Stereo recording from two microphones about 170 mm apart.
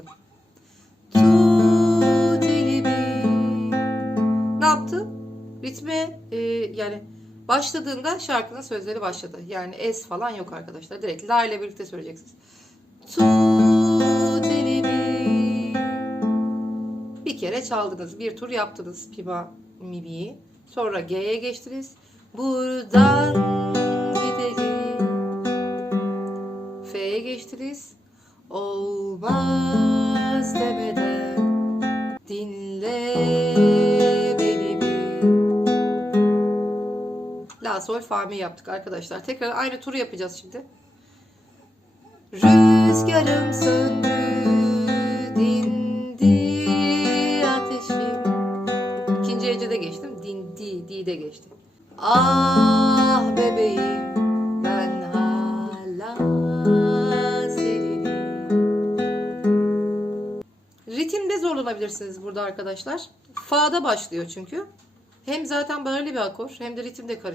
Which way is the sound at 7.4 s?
Centre (ahead or behind).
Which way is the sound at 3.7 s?
15° left (ahead or behind).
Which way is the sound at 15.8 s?
20° left (ahead or behind).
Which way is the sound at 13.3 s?
Centre (ahead or behind).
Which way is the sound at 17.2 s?
Centre (ahead or behind).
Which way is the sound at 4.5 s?
Centre (ahead or behind).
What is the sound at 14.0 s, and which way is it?
Music, 20° left (ahead or behind).